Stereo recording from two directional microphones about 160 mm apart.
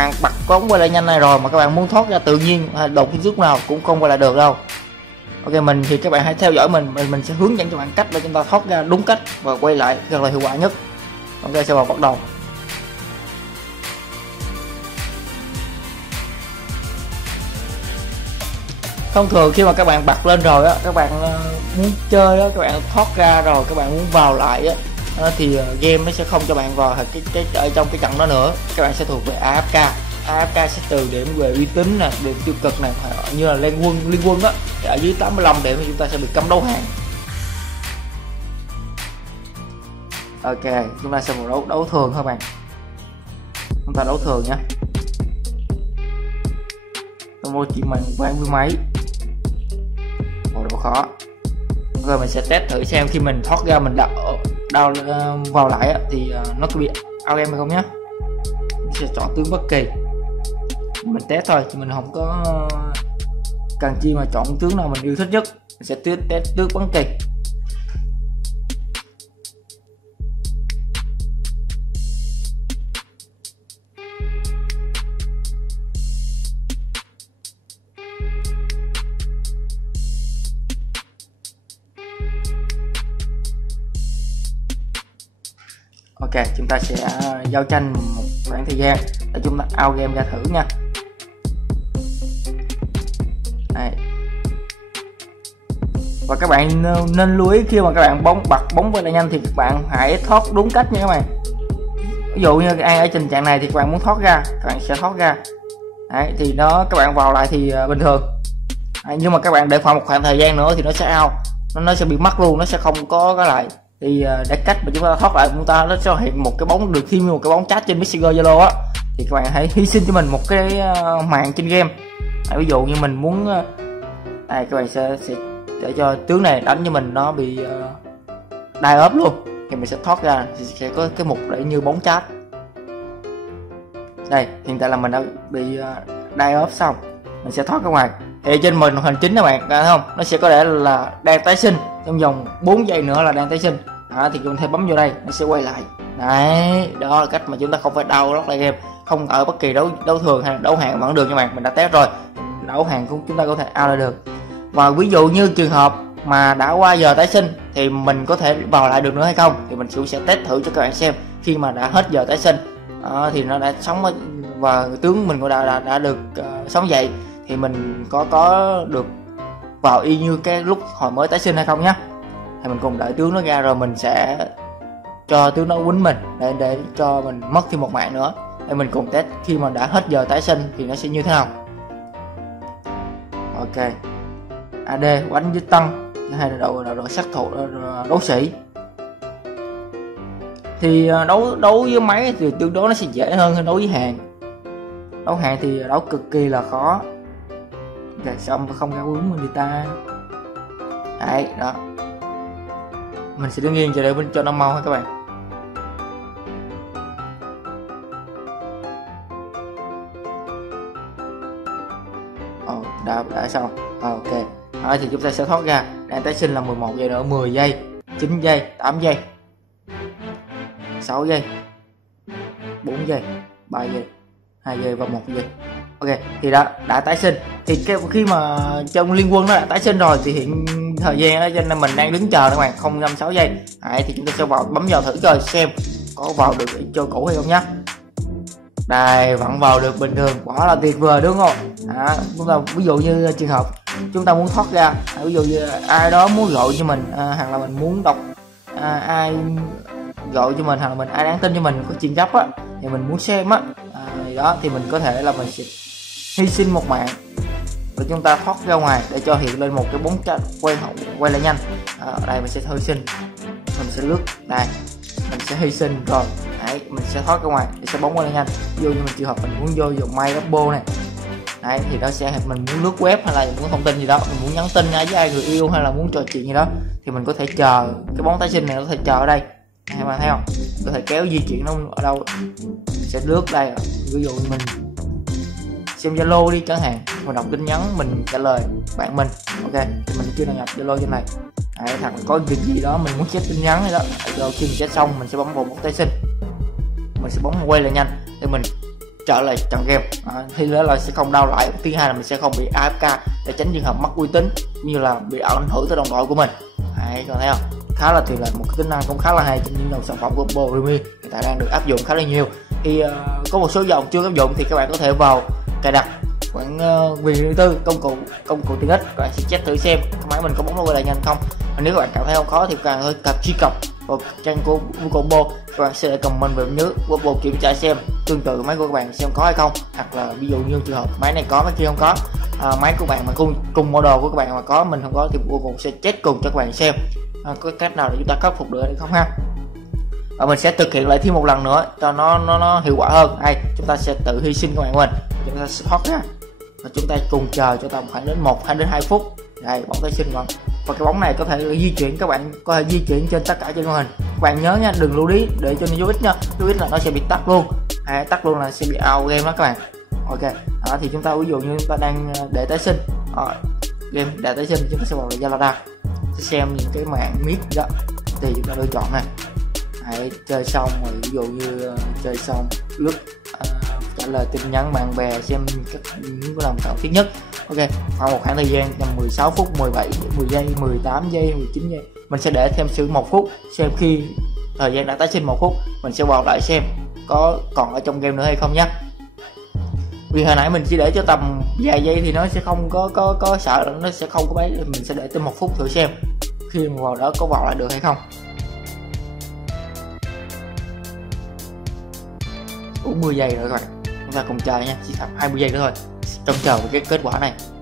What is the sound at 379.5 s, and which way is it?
Music, centre (ahead or behind).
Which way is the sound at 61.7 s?
30° right (ahead or behind).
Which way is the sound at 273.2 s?
40° right (ahead or behind).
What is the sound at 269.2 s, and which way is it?
Chopping, 15° right (ahead or behind).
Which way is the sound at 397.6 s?
35° right (ahead or behind).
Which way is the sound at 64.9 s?
5° right (ahead or behind).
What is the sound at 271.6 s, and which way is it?
Speech, 20° right (ahead or behind).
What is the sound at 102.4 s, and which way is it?
Speech, 15° right (ahead or behind).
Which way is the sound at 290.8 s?
20° right (ahead or behind).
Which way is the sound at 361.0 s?
15° right (ahead or behind).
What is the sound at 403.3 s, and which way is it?
A man's voice, 20° right (ahead or behind).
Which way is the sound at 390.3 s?
30° right (ahead or behind).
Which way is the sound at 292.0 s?
20° right (ahead or behind).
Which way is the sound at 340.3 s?
20° right (ahead or behind).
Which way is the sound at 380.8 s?
25° right (ahead or behind).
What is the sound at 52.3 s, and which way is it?
Speech, 45° right (ahead or behind).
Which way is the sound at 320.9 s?
20° right (ahead or behind).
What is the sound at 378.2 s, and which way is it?
Speech, 25° right (ahead or behind).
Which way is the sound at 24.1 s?
40° right (ahead or behind).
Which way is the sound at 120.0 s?
15° right (ahead or behind).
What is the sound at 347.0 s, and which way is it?
Speech, 25° right (ahead or behind).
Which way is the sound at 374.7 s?
20° right (ahead or behind).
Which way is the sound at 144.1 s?
35° right (ahead or behind).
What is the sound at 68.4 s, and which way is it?
Music, centre (ahead or behind).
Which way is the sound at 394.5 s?
40° right (ahead or behind).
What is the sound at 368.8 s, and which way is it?
Speech, 20° right (ahead or behind).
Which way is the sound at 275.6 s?
40° right (ahead or behind).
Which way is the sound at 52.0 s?
20° right (ahead or behind).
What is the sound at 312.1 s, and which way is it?
Speech, 25° right (ahead or behind).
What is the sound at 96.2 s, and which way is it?
Speech, 20° right (ahead or behind).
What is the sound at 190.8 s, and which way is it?
Speech, 20° right (ahead or behind).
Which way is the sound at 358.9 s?
25° right (ahead or behind).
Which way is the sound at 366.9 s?
20° right (ahead or behind).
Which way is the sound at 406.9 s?
35° right (ahead or behind).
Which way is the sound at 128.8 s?
20° right (ahead or behind).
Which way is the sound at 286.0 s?
20° right (ahead or behind).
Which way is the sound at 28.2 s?
50° right (ahead or behind).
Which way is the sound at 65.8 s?
25° right (ahead or behind).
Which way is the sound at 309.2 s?
20° right (ahead or behind).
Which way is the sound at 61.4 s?
50° right (ahead or behind).